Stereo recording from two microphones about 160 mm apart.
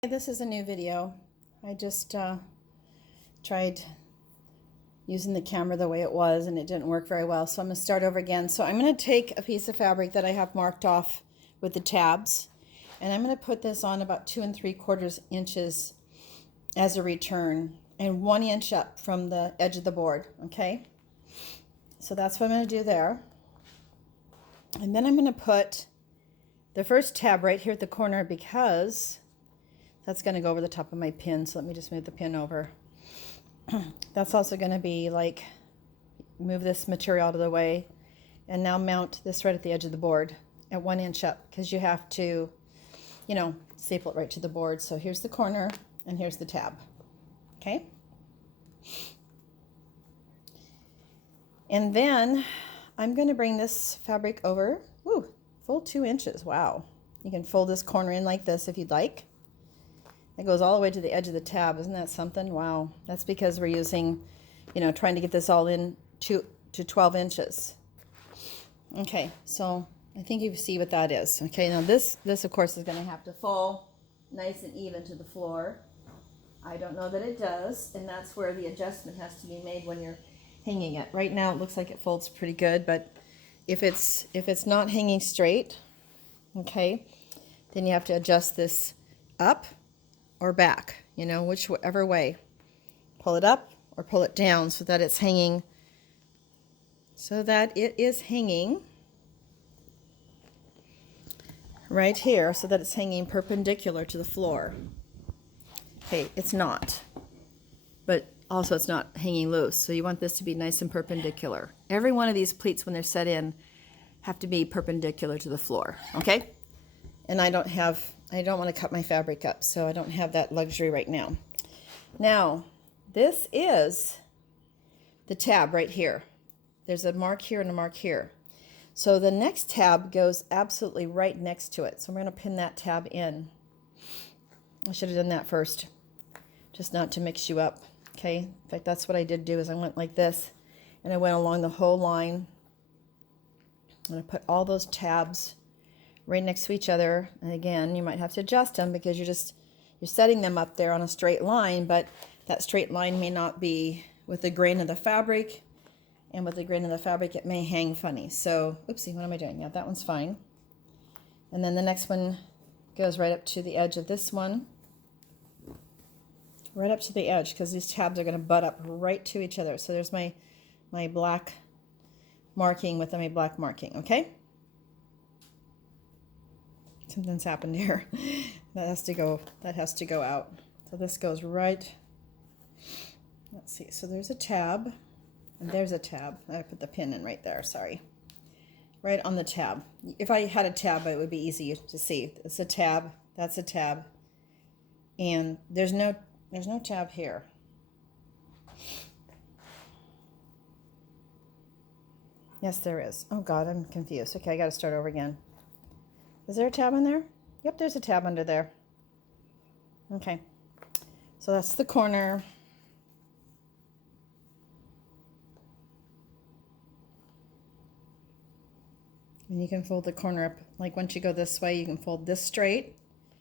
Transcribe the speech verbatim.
This is a new video. I just uh, tried using the camera the way it was and it didn't work very well, so I'm going to start over again. So I'm going to take a piece of fabric that I have marked off with the tabs, and I'm going to put this on about two and three quarters inches as a return and one inch up from the edge of the board. Okay, so that's what I'm going to do there. And then I'm going to put the first tab right here at the corner because that's going to go over the top of my pin. So let me just move the pin over. That's also going to be like, move this material out of the way and now mount this right at the edge of the board at one inch up, because you have to, you know, staple it right to the board. So here's the corner and here's the tab. Okay. And then I'm going to bring this fabric over, ooh, full two inches. Wow. You can fold this corner in like this if you'd like. It goes all the way to the edge of the tab. Isn't that something? Wow. That's because we're using, you know, trying to get this all in to, to twelve inches. Okay, so I think you see what that is. Okay, now this, this of course is going to have to fall nice and even to the floor. I don't know that it does, and that's where the adjustment has to be made when you're hanging it. Right now it looks like it folds pretty good, but if it's, if it's not hanging straight, okay, then you have to adjust this up or back, you know, whichever way. Pull it up or pull it down so that it's hanging, so that it is hanging right here, so that it's hanging perpendicular to the floor. Okay, it's not, but also it's not hanging loose, so you want this to be nice and perpendicular. Every one of these pleats, when they're set in, have to be perpendicular to the floor, okay? And I don't have, I don't want to cut my fabric up, so I don't have that luxury right now. Now, this is the tab right here. There's a mark here and a mark here. So the next tab goes absolutely right next to it. So I'm going to pin that tab in. I should have done that first, just not to mix you up. Okay, in fact, that's what I did do, is I went like this, and I went along the whole line. I'm going to put all those tabs right next to each other, and again, you might have to adjust them because you're just you're setting them up there on a straight line, but that straight line may not be with the grain of the fabric, and with the grain of the fabric it may hang funny. So oopsie, what am I doing? Yeah, that one's fine. And then the next one goes right up to the edge of this one, right up to the edge, because these tabs are going to butt up right to each other. So there's my my black marking with my black marking. Okay, something's happened here. That has to go, that has to go out. So this goes right, let's see, so there's a tab, and there's a tab. I put the pin in right there, sorry. Right on the tab. If I had a tab, it would be easy to see. It's a tab, that's a tab, and there's no, there's no tab here. Yes, there is. Oh God, I'm confused. Okay, I gotta start over again. Is there a tab in there? Yep, there's a tab under there. Okay, so that's the corner. And you can fold the corner up, like once you go this way, you can fold this straight,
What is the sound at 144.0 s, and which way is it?
Speech, 40° left (ahead or behind).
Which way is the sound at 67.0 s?
45° left (ahead or behind).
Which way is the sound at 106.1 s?
15° left (ahead or behind).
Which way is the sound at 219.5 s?
55° left (ahead or behind).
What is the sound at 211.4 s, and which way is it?
A woman's voice, 50° left (ahead or behind).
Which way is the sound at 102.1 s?
25° left (ahead or behind).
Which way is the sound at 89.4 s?
65° left (ahead or behind).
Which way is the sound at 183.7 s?
40° left (ahead or behind).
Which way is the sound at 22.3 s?
45° left (ahead or behind).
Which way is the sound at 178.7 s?
40° left (ahead or behind).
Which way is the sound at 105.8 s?
30° left (ahead or behind).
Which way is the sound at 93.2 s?
20° left (ahead or behind).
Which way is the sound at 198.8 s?
30° left (ahead or behind).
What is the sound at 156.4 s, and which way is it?
Speech, 35° left (ahead or behind).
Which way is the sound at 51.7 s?
45° left (ahead or behind).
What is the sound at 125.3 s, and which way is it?
A woman's voice, 55° left (ahead or behind).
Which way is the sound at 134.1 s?
40° left (ahead or behind).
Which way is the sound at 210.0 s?
45° left (ahead or behind).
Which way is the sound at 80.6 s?
30° left (ahead or behind).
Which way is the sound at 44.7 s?
45° left (ahead or behind).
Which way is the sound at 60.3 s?
45° left (ahead or behind).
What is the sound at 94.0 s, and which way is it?
Speech, 45° left (ahead or behind).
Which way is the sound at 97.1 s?
60° left (ahead or behind).